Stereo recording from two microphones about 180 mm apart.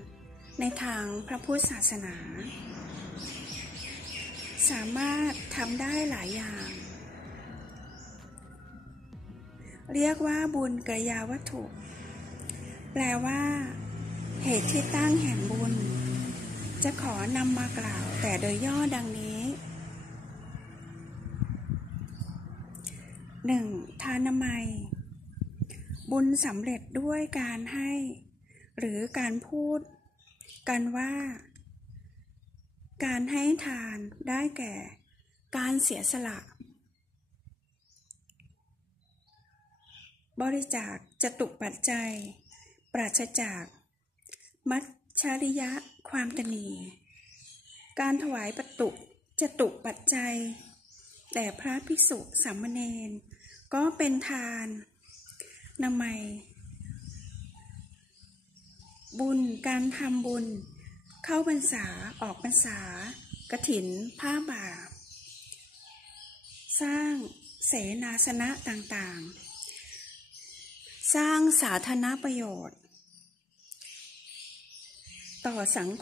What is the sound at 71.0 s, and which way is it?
Speech, centre (ahead or behind).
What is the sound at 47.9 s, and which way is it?
A woman's voice, 10° right (ahead or behind).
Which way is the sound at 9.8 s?
Centre (ahead or behind).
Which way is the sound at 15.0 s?
5° right (ahead or behind).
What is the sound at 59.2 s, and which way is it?
A woman's voice, 5° right (ahead or behind).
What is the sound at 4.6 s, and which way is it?
A woman's voice, 5° right (ahead or behind).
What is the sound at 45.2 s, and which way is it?
A woman's voice, 10° right (ahead or behind).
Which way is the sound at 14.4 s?
45° right (ahead or behind).